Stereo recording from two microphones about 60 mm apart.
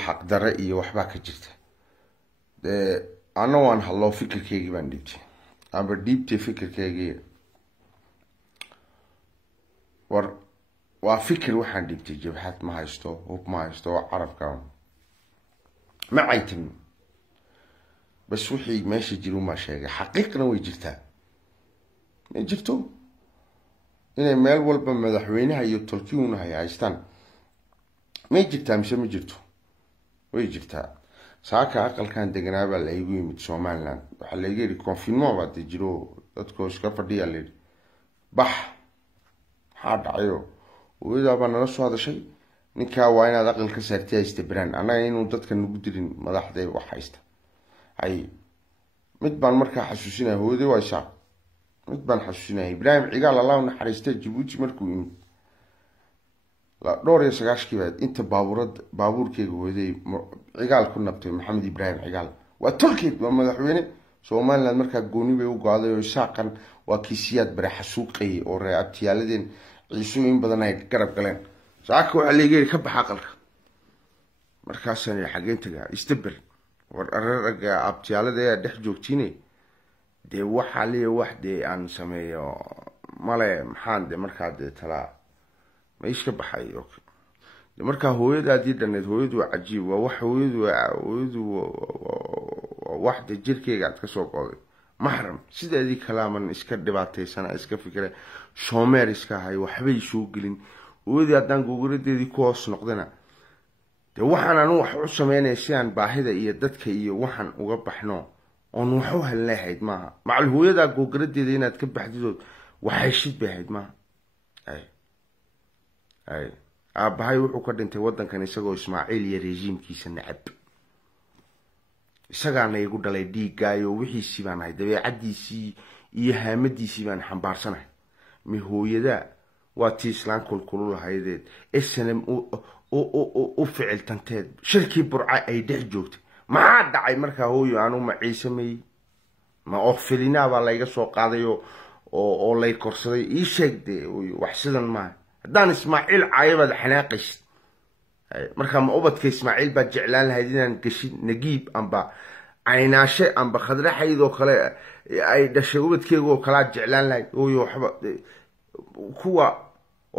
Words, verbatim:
حق درائي وحبا كجرت أنا وان هالله فكر كيجي بان ديبتي أنا ديبتي فكر كيجي ور وفكر وحن ديبتي جبهات ما هيستو هوب ما هيستو عرف كام ما عيتم بس وحي ماشي جيرو ما شيء حقيقة ويجرتها جرتو إن مال والبا مدحوينها يتركيون هاي عايشتان ما يجرتها مش ما جرتو ويجرتها ساكا أقل كان دقنابا الأيوي متسومان لان وحال يجري كونفينمون بعد يجرو dadku iska fadhiya leeyahay bax ha dhacayo wada baan la soo hadashay ninka waa inaad aqal ka saartay istibraan anaga inuu dadka nagu dirin madaxday wax haysta ay mid baan markaa xasuusinaa hooday waa shaaq mid baan xasuusinaa Ibrahim cigaal Allah u naxariistay Djibouti markuu yimid la dhowr iyo sagaashan baad inta baaburad baaburkeega hooday cigaal ku nabtay Maxamed Ibrahim cigaal waa tulkeed waa madaxweyne Soomaaliland markaa gooni bay u qaaday oo shaaqan waa kiisiyad bare xasuuqay oo reebtiyaaladeen ciisooyin badan ay garab galeen saaka waxa la yeelay ka bax aqalka markaas ay xageentaga istabir war araga abtiyaalada ay dhex joogtiinay de waxa leey wax de aan sameeyo male maxaan de markaa de tala ma iska baxay de markaa hooyadaadii dhaneed hooyadu cajiib waa wax hooyadu hooyadu واحدة جيركيغا aad ka soo qooday mahram sideedii kalaaman iska dhibaataysan iska fikray shoomeer iska hay waxbay soo gelin oodii adan gogoradeedii ku hoos noqdana de waxaan aan wax u sameeyay si aan baahida iyo dadka iyo waxaan uga baxno oo wax u helahayd ma macal hooyada gogoradeedii inaad ka baxdido waxay shid bahayd ma ay ay aabahay wuxuu ka dhintay wadankan isagoo Ismaaciil iyo rejiimkiisa nacab isagaan ay ugu dhalay dhiigaayo wixii sibaan ay dabeecadiisii iyo haamadiisii baan xambaarsanahay mi hooyada waa tiislaan kulkulu lahaydeed snm oo oo ficiltanteed shirkii burca ay dhex joogtay maxaa dhacay markaa hooyo aanu ma ciisamay ma oofilina baa la iga soo qaaday oo oo lay korsaday ii sheegday wax sidan ma hadaan Ismaaciil caayibad xanaaqis markaa ma ubadka Ismaaciil baa jeclaan lahayd inaan gashin nagiib amba aynaashe amba khadraxaydo kale ay dhashay ubadkeego kala jeclaan lahayd oo waxba kuwa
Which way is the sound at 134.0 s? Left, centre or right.
Centre.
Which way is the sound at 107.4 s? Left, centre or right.
Left.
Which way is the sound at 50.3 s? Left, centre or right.
Centre.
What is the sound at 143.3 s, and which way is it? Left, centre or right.
Speech, left.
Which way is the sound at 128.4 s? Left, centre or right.
Left.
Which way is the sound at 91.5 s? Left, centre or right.
Left.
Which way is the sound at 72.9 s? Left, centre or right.
Centre.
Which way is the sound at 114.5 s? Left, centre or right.
Centre.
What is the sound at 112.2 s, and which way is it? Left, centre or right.
A man's voice, left.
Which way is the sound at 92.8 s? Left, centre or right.
Left.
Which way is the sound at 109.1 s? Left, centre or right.
Left.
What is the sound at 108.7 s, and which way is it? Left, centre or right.
A man's voice, left.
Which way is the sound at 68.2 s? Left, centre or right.
Left.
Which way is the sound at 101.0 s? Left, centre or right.
Left.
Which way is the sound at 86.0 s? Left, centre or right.
Left.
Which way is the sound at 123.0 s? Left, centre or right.
Centre.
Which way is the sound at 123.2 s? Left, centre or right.
Centre.